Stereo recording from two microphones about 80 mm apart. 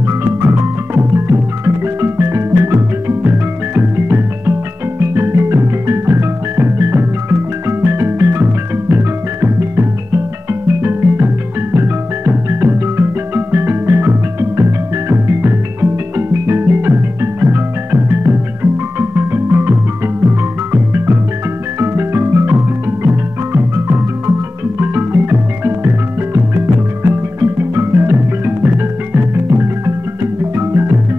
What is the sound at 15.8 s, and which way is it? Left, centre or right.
Music, right.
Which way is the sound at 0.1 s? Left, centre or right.
Right.